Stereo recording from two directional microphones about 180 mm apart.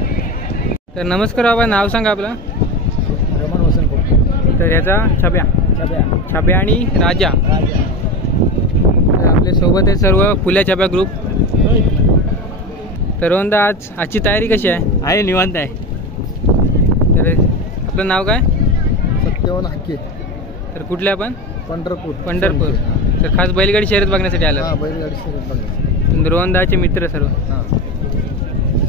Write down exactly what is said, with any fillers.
तर नमस्कार बाबा, नाव सांगा आपलं. रमण वसंत खोपटे. तर याचा छब्या छब्या छब्या आणि राजा. तर आपल्या सोबत आहे सर्व फुल्या छब्या ग्रुप. तर रोहनदा, आज आजची तयारी कशी आहे? आहे निवांत आहे. तर आपलं नाव काय? सत्यवान हक्के. तर कुठले आपण? पंढरपूर. पंढरपूर. तर खास बैलगाडी शर्यत बघण्यासाठी आलं? बैलगाडी शर्यत बघण्यासाठी. रोहनदाचे मित्र सर्व.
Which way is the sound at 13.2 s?
10° left (ahead or behind).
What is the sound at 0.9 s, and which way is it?
Speech, 5° left (ahead or behind).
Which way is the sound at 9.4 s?
20° left (ahead or behind).